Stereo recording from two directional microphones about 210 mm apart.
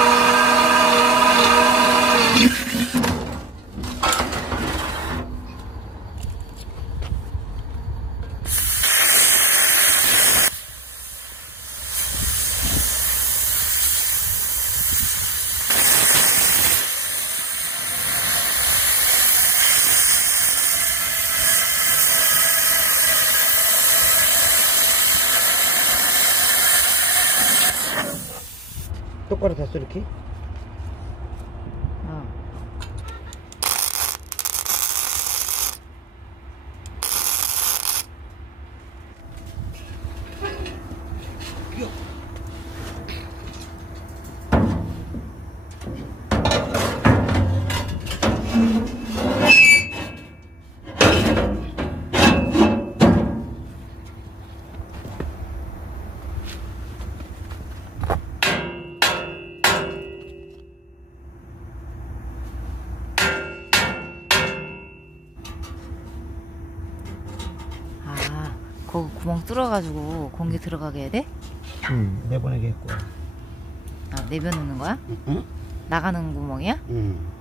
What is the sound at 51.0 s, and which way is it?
Door, centre (ahead or behind).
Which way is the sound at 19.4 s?
15° right (ahead or behind).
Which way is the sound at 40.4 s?
45° right (ahead or behind).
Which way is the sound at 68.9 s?
Centre (ahead or behind).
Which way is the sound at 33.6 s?
10° right (ahead or behind).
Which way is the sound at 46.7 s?
5° left (ahead or behind).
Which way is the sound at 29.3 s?
25° left (ahead or behind).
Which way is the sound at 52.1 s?
Centre (ahead or behind).